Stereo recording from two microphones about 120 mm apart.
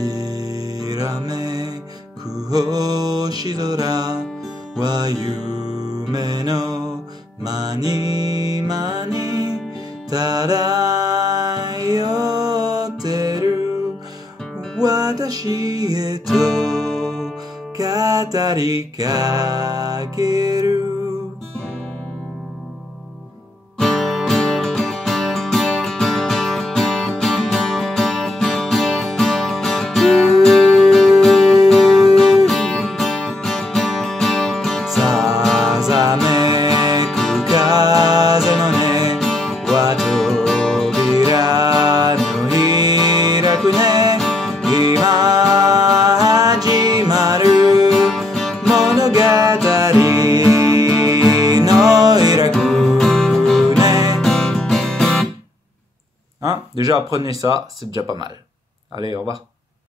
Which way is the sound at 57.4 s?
25° right (ahead or behind).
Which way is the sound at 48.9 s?
30° right (ahead or behind).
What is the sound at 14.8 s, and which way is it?
Music, 30° right (ahead or behind).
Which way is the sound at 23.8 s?
5° left (ahead or behind).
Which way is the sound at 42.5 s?
30° right (ahead or behind).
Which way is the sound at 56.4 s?
30° right (ahead or behind).